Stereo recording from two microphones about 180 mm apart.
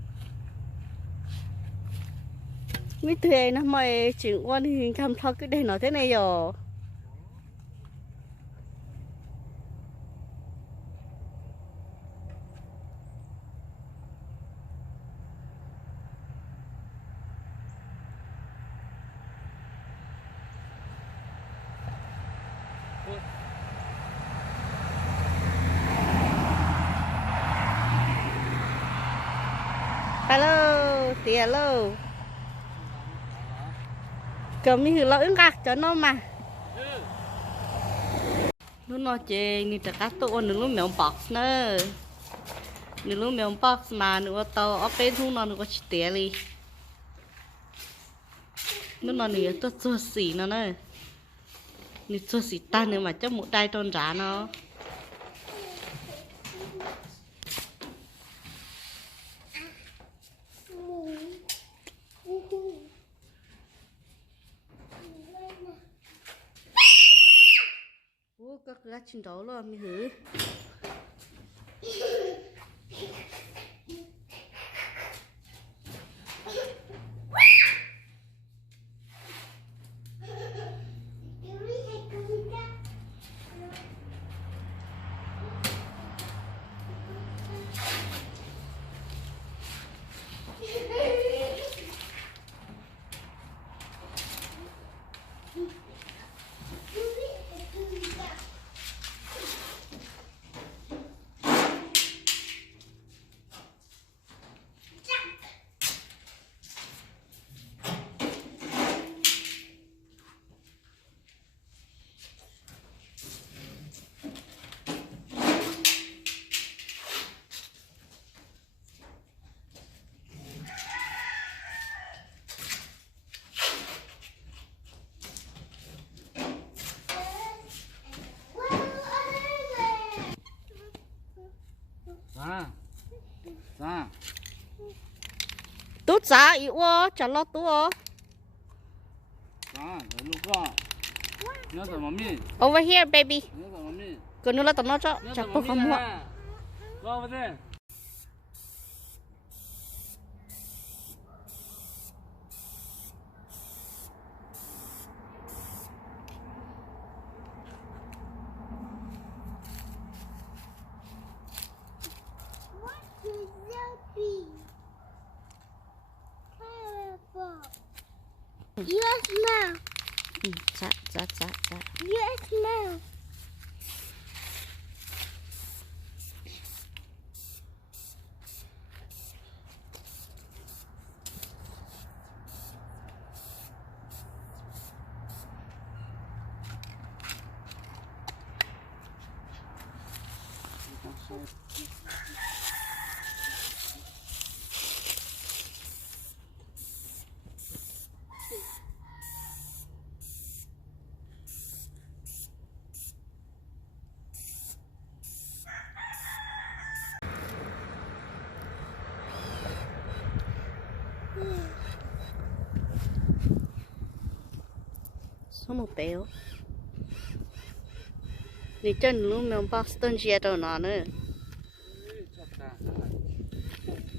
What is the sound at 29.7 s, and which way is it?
Vehicle, 10° left (ahead or behind).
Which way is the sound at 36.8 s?
10° right (ahead or behind).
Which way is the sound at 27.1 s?
10° right (ahead or behind).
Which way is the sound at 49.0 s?
Centre (ahead or behind).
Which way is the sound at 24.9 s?
65° left (ahead or behind).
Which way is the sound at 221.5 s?
Centre (ahead or behind).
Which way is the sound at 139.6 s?
5° right (ahead or behind).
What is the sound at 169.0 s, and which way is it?
A child's voice, 20° left (ahead or behind).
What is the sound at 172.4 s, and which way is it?
A child's voice, 40° left (ahead or behind).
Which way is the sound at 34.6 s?
5° left (ahead or behind).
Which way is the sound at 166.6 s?
15° right (ahead or behind).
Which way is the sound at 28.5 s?
70° left (ahead or behind).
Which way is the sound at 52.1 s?
5° left (ahead or behind).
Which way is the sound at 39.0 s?
Centre (ahead or behind).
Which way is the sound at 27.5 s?
10° left (ahead or behind).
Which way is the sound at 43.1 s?
Centre (ahead or behind).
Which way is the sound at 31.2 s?
15° left (ahead or behind).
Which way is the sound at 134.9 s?
5° right (ahead or behind).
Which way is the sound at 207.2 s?
75° left (ahead or behind).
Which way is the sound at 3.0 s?
10° left (ahead or behind).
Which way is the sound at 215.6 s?
10° left (ahead or behind).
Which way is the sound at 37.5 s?
50° left (ahead or behind).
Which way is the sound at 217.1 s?
Centre (ahead or behind).